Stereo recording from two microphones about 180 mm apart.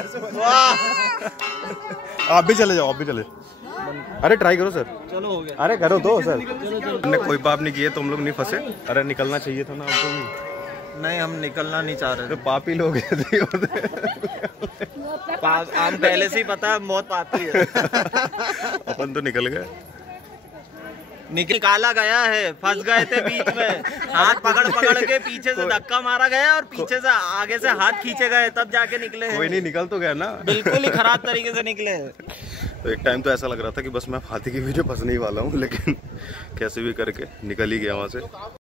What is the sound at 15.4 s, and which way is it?
A man's voice, 10° right (ahead or behind).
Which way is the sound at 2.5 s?
15° left (ahead or behind).